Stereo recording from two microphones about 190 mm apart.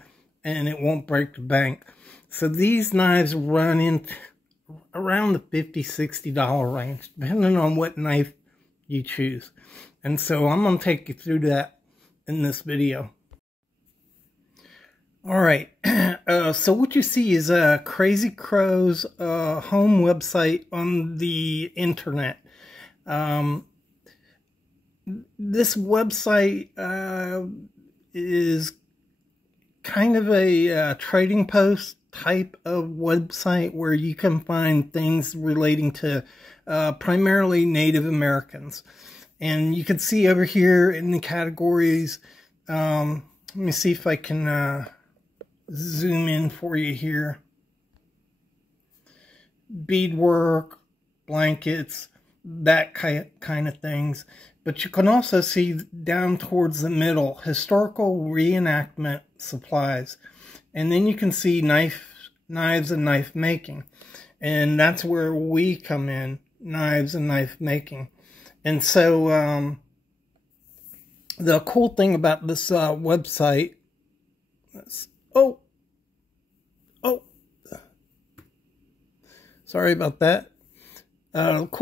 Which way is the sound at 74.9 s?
10° left (ahead or behind).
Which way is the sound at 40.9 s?
Centre (ahead or behind).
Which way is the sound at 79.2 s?
15° left (ahead or behind).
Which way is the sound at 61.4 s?
5° left (ahead or behind).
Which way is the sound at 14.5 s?
Centre (ahead or behind).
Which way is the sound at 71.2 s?
5° left (ahead or behind).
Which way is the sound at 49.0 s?
5° left (ahead or behind).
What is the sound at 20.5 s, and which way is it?
Speech, centre (ahead or behind).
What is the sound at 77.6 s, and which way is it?
Burping, 20° left (ahead or behind).